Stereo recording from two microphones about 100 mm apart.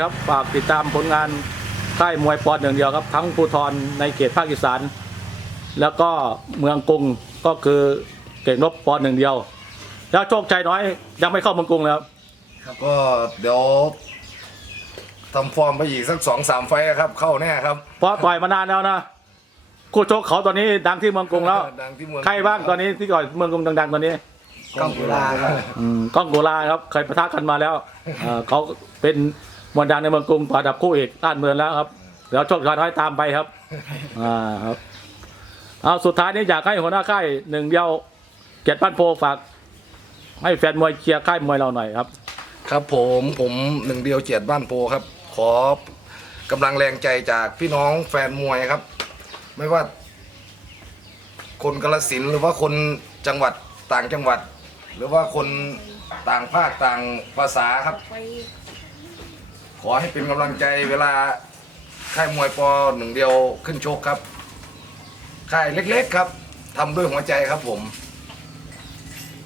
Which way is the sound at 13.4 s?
40° left (ahead or behind).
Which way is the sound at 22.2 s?
Centre (ahead or behind).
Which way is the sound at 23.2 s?
5° right (ahead or behind).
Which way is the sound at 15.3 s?
30° left (ahead or behind).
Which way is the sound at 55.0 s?
35° left (ahead or behind).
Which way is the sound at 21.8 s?
20° left (ahead or behind).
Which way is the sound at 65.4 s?
10° left (ahead or behind).